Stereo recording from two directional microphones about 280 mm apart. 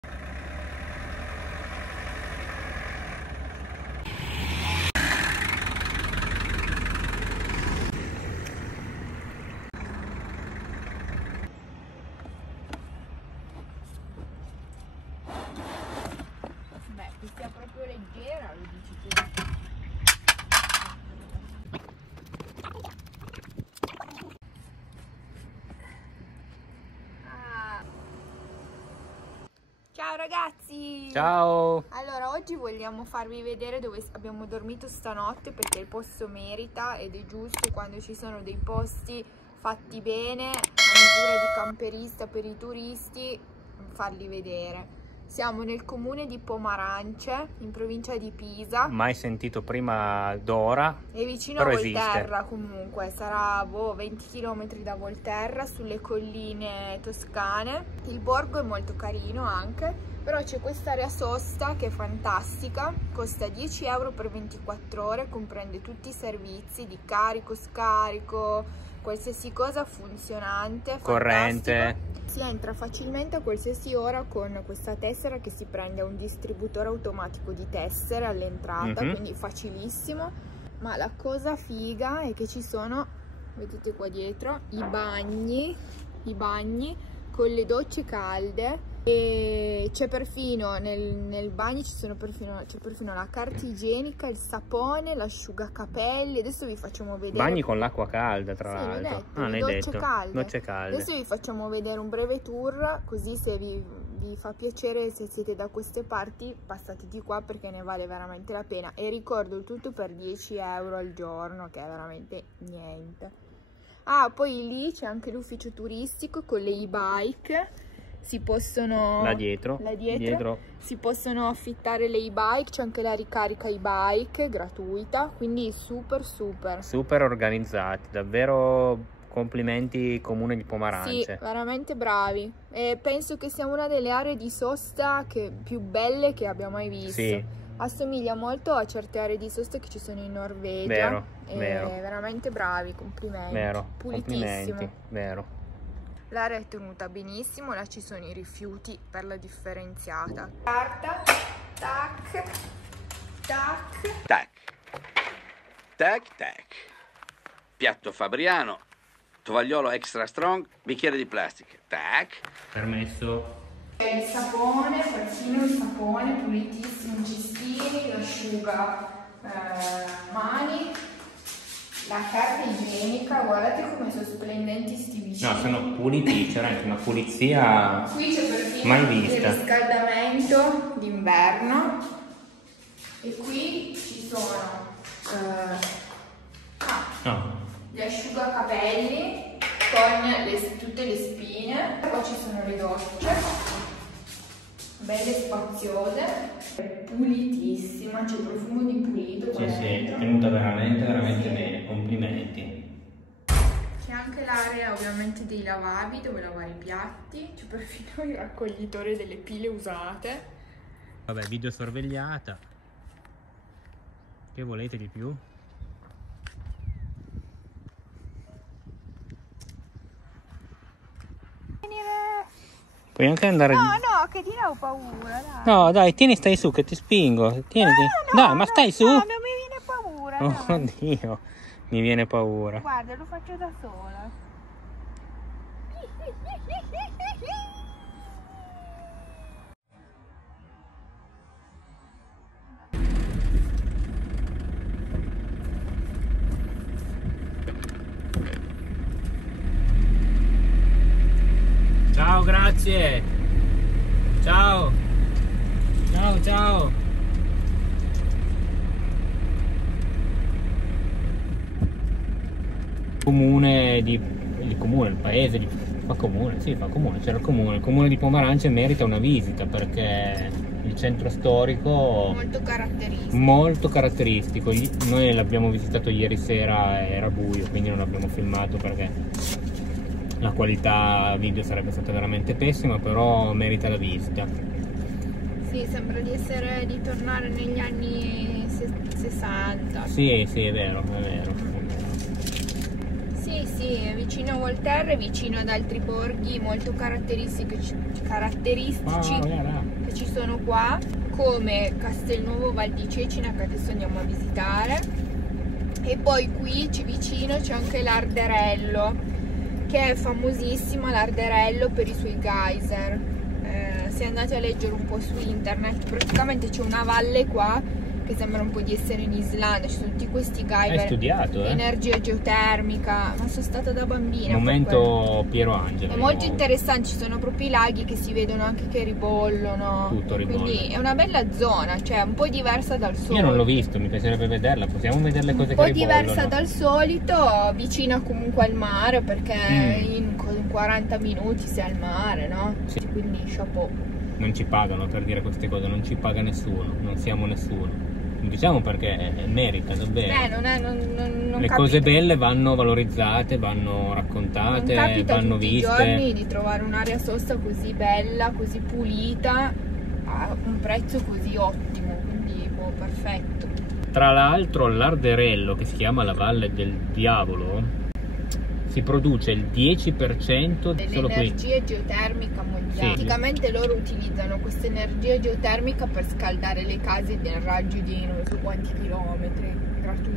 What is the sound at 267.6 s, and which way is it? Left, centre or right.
Speech, centre.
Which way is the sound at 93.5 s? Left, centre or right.
Centre.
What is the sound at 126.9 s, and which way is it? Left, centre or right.
Speech, centre.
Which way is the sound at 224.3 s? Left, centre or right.
Centre.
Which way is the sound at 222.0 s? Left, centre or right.
Centre.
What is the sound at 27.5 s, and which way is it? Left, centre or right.
Vehicle, centre.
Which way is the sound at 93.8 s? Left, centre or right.
Centre.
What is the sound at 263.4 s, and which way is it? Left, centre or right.
Speech, centre.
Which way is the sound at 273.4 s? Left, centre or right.
Centre.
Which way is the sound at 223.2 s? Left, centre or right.
Centre.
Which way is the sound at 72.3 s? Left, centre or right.
Centre.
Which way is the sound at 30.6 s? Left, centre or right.
Right.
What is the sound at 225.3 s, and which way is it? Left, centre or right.
Speech, centre.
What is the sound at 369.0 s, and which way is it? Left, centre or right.
Speech, centre.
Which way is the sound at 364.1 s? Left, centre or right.
Centre.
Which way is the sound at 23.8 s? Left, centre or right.
Centre.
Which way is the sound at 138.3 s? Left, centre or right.
Centre.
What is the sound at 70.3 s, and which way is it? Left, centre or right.
Speech, centre.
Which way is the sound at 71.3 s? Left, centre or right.
Centre.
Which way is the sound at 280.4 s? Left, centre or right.
Centre.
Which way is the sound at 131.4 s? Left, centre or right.
Centre.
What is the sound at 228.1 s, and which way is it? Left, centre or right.
Speech, centre.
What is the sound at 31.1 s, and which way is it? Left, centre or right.
A woman's voice, centre.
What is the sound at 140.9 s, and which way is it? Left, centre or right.
Speech, centre.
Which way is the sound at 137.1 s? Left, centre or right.
Centre.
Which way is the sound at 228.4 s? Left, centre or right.
Centre.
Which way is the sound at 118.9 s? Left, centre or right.
Left.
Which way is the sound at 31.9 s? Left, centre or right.
Centre.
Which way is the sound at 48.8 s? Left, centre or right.
Centre.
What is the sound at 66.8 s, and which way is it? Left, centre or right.
Speech, centre.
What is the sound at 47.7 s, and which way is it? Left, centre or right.
Speech, centre.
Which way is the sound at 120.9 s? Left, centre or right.
Left.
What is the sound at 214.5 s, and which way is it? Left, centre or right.
Speech, centre.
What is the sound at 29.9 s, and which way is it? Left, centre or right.
A woman's voice, centre.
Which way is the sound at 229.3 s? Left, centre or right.
Right.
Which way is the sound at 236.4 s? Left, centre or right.
Right.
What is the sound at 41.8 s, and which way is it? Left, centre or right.
A woman's voice, centre.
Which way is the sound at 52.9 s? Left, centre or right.
Centre.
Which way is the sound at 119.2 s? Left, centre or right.
Centre.